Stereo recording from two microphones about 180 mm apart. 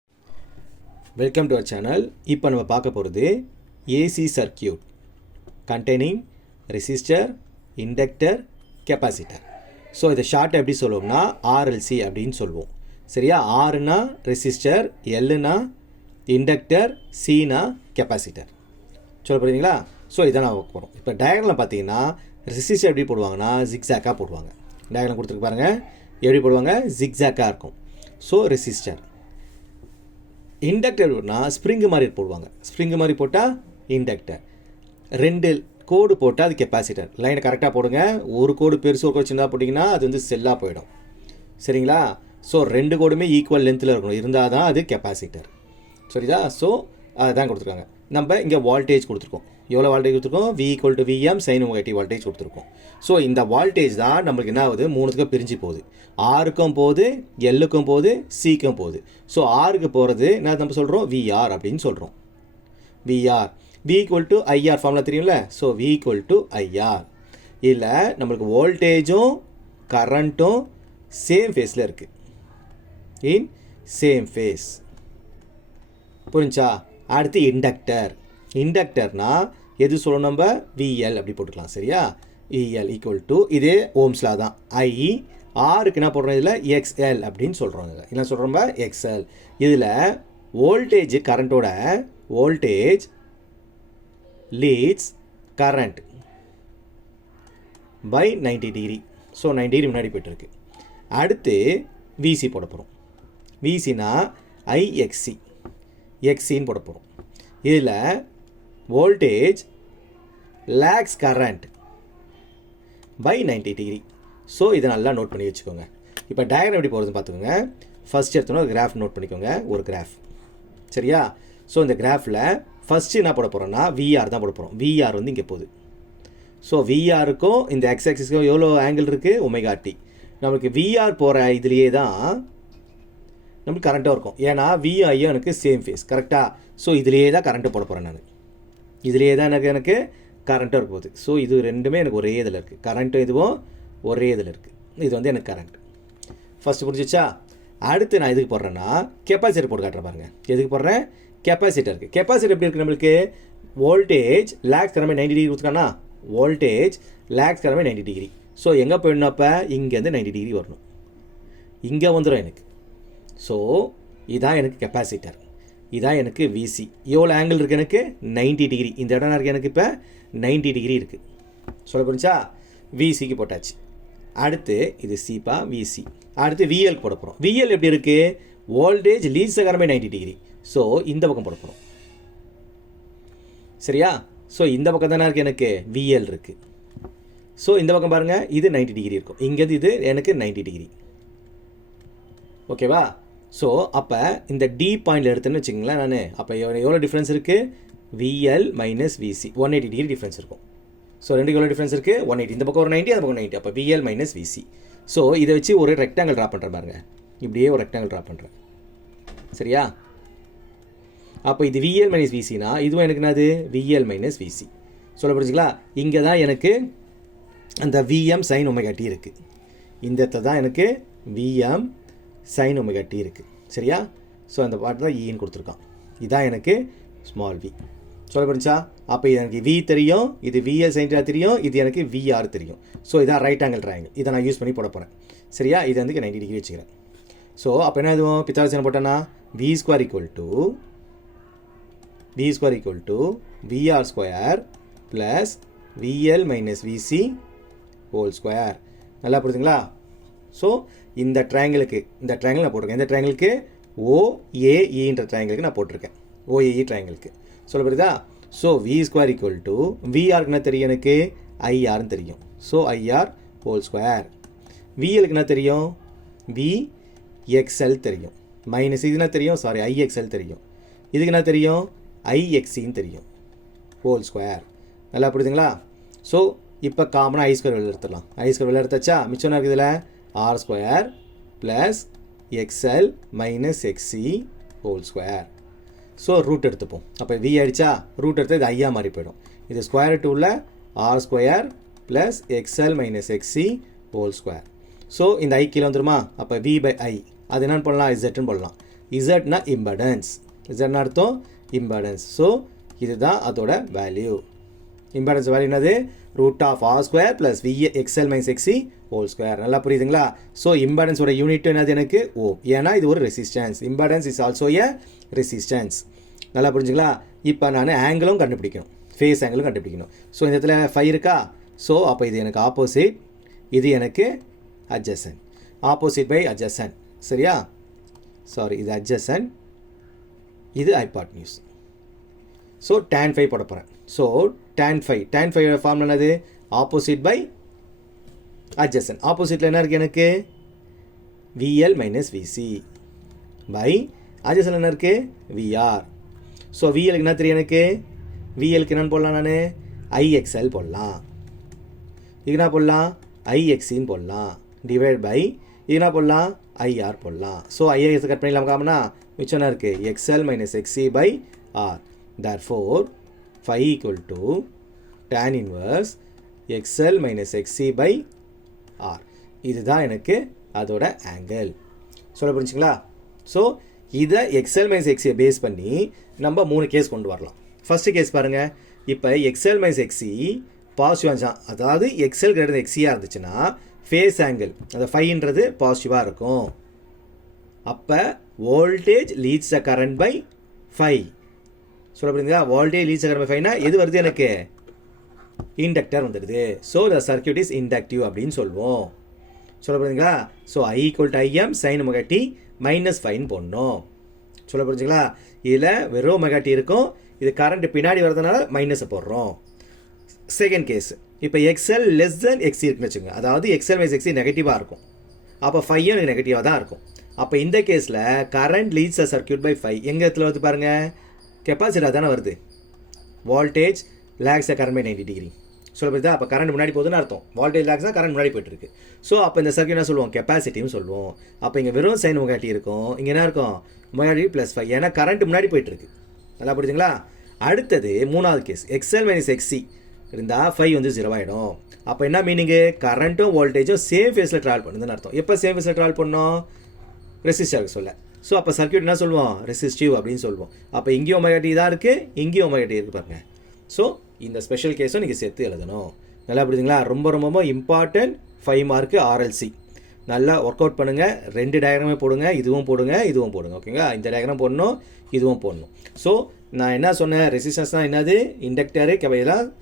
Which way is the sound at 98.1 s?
45° right (ahead or behind).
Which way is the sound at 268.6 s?
50° right (ahead or behind).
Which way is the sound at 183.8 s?
40° right (ahead or behind).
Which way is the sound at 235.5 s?
45° right (ahead or behind).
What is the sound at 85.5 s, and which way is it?
Speech, 45° right (ahead or behind).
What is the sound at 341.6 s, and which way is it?
Speech, 45° right (ahead or behind).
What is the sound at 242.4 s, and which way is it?
Speech, 45° right (ahead or behind).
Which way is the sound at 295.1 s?
45° right (ahead or behind).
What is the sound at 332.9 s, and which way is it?
Speech, 50° right (ahead or behind).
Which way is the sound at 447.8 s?
55° right (ahead or behind).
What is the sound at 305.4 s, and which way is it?
Speech, 50° right (ahead or behind).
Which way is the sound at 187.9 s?
40° right (ahead or behind).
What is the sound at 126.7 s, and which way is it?
Speech, 45° right (ahead or behind).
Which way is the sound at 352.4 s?
50° right (ahead or behind).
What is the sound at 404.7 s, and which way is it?
Speech, 50° right (ahead or behind).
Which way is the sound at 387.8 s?
50° right (ahead or behind).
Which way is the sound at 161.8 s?
45° right (ahead or behind).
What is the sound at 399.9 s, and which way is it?
Speech, 55° right (ahead or behind).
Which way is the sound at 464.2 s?
50° right (ahead or behind).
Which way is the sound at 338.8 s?
45° right (ahead or behind).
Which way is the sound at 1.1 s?
50° right (ahead or behind).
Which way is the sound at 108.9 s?
40° right (ahead or behind).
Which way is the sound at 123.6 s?
45° right (ahead or behind).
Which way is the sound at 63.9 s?
40° right (ahead or behind).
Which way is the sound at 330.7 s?
50° right (ahead or behind).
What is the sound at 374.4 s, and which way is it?
Speech, 45° right (ahead or behind).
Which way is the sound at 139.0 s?
45° right (ahead or behind).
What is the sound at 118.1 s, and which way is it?
Speech, 40° right (ahead or behind).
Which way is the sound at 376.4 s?
50° right (ahead or behind).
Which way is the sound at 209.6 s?
45° right (ahead or behind).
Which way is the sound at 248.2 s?
45° right (ahead or behind).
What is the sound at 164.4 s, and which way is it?
Speech, 45° right (ahead or behind).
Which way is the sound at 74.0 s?
40° right (ahead or behind).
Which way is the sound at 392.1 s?
50° right (ahead or behind).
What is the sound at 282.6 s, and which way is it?
Speech, 50° right (ahead or behind).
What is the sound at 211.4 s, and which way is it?
Speech, 40° right (ahead or behind).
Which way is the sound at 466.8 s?
50° right (ahead or behind).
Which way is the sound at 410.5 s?
60° right (ahead or behind).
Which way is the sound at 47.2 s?
50° right (ahead or behind).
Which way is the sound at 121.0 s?
50° right (ahead or behind).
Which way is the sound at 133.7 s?
45° right (ahead or behind).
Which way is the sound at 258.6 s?
45° right (ahead or behind).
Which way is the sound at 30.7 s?
45° right (ahead or behind).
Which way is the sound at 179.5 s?
45° right (ahead or behind).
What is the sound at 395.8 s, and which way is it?
Speech, 50° right (ahead or behind).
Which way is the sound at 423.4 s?
55° right (ahead or behind).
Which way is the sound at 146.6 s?
45° right (ahead or behind).